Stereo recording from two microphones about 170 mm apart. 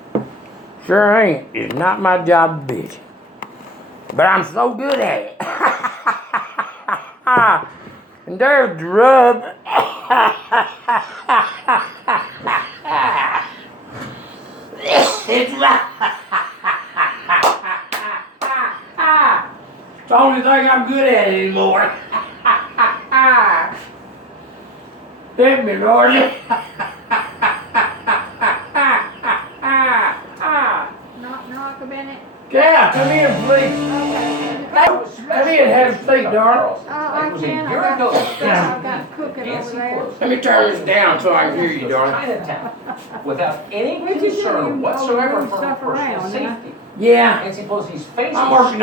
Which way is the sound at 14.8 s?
5° right (ahead or behind).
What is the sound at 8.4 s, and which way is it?
Speech, 5° left (ahead or behind).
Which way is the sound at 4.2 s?
10° left (ahead or behind).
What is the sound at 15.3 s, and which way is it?
Dog, 20° right (ahead or behind).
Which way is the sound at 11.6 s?
15° right (ahead or behind).